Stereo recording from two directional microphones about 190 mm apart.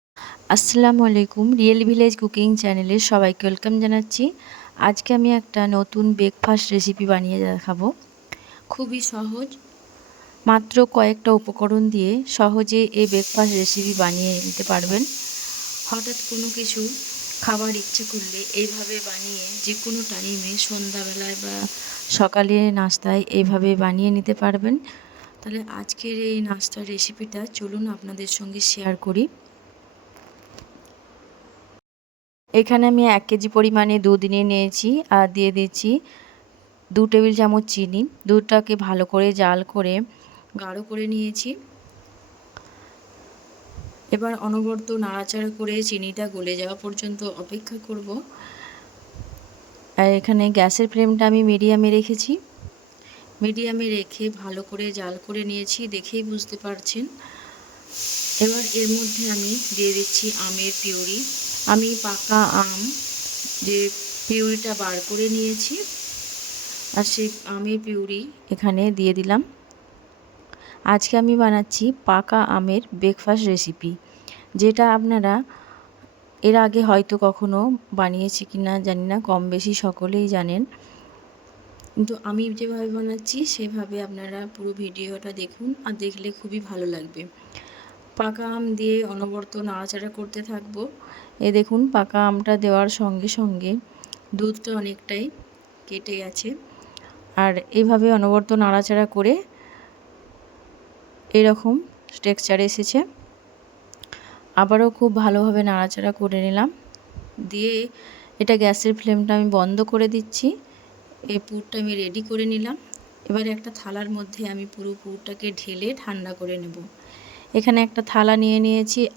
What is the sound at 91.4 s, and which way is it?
A woman's voice, 65° right (ahead or behind).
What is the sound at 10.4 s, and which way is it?
Speech, 60° right (ahead or behind).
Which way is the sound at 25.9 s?
60° right (ahead or behind).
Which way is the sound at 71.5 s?
60° right (ahead or behind).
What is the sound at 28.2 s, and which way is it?
Speech, 60° right (ahead or behind).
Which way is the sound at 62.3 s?
60° right (ahead or behind).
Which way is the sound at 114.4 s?
65° right (ahead or behind).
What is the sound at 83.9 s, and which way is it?
Speech, centre (ahead or behind).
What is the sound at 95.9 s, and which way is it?
A woman's voice, 60° right (ahead or behind).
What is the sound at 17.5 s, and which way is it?
Speech, 65° right (ahead or behind).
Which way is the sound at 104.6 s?
60° right (ahead or behind).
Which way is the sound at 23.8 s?
60° right (ahead or behind).